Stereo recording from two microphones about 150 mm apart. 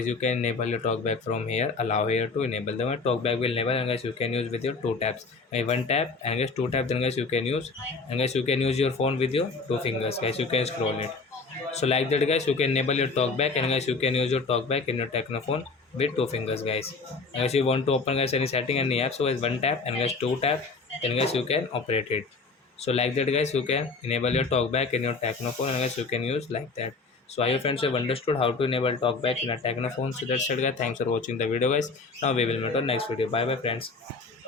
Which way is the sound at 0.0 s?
50° left (ahead or behind).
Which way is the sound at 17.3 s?
45° left (ahead or behind).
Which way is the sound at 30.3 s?
50° left (ahead or behind).